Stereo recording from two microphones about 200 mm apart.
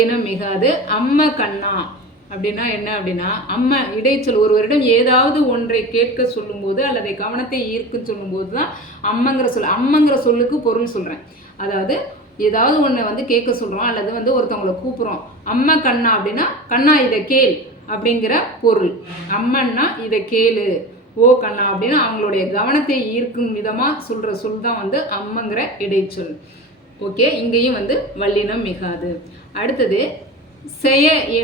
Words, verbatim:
மிகாது அம்ம கண்ணா அப்படின்னா என்ன அப்படின்னா, அம்ம இடைச்சொல். ஒருவரிடம் ஏதாவது ஒன்றை கேட்க சொல்லும்போது அல்லது கவனத்தை ஈர்க்க சொல்லும்போது தான் அம்மங்கிற சொல். அம்மங்கிற சொல்லுக்கு பொருள் சொல்கிறேன். அதாவது ஏதாவது ஒன்றை வந்து கேட்க சொல்கிறோம் அல்லது வந்து ஒருத்தவங்களை கூப்பிட்றோம். அம்ம கண்ணா அப்படின்னா கண்ணா இதை கேள் அப்படிங்கிற பொருள். அம்மன்னா இதை கேளு, ஓ கண்ணா அப்படின்னு அவங்களுடைய கவனத்தை ஈர்க்கும் விதமாக சொல்கிற சொல் தான் வந்து அம்மங்கிற இடைச்சொல். ஓகே, இங்கேயும் வந்து வல்லினம் மிகாது. அடுத்தது செய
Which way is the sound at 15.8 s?
45° left (ahead or behind).